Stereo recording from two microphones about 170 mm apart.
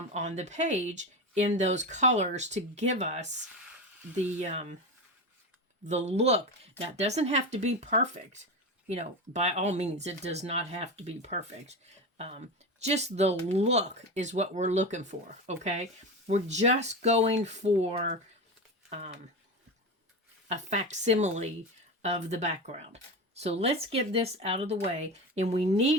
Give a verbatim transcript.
on the page in those colors to give us the um, the look. That doesn't have to be perfect. You know, by all means, it does not have to be perfect. Um, just the look is what we're looking for, okay? We're just going for um, a facsimile of the background. So let's get this out of the way, and we need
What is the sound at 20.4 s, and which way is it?
Speech, 40° right (ahead or behind).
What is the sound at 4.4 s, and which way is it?
Speech, 40° right (ahead or behind).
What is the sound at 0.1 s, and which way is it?
Speech, 45° right (ahead or behind).